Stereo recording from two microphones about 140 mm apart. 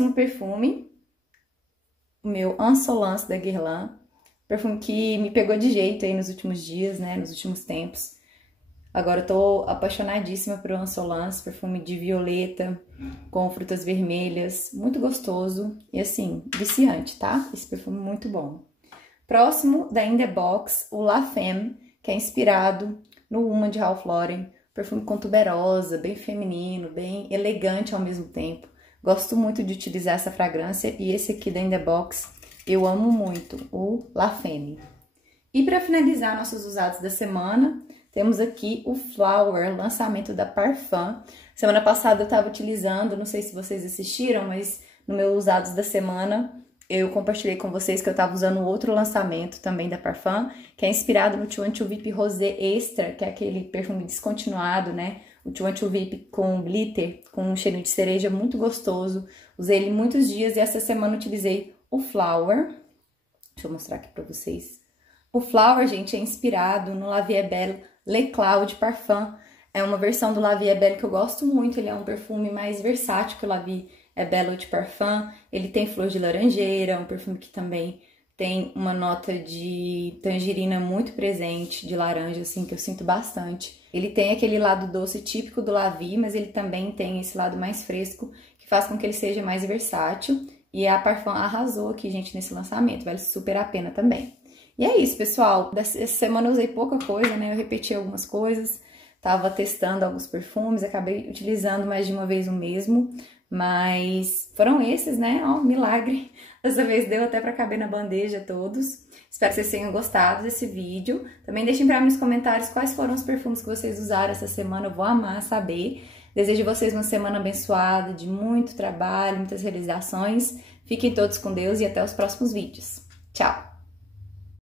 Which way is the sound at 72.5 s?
50° right (ahead or behind).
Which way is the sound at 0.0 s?
65° right (ahead or behind).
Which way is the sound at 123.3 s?
45° right (ahead or behind).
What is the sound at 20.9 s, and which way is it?
A woman's voice, 30° right (ahead or behind).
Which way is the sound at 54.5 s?
15° right (ahead or behind).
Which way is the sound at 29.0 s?
30° right (ahead or behind).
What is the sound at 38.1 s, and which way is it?
Speech, 35° right (ahead or behind).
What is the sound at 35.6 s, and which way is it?
A woman's voice, 75° right (ahead or behind).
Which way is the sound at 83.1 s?
35° right (ahead or behind).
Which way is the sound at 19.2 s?
75° right (ahead or behind).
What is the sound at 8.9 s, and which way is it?
A woman's voice, 55° right (ahead or behind).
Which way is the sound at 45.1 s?
35° right (ahead or behind).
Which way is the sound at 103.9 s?
40° right (ahead or behind).